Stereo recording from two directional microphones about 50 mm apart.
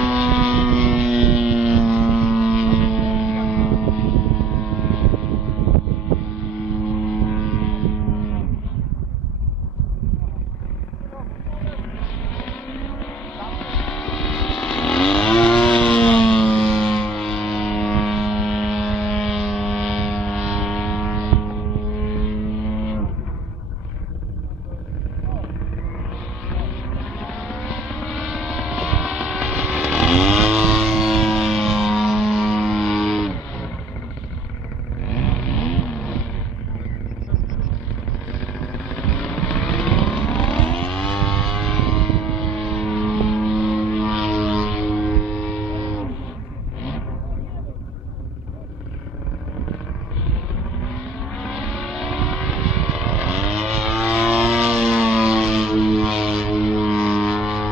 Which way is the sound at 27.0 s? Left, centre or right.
Centre.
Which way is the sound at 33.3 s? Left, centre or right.
Centre.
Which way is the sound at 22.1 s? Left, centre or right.
Centre.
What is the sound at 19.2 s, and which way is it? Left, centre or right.
Vehicle, centre.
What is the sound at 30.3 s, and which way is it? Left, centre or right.
Vehicle, centre.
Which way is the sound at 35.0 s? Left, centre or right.
Centre.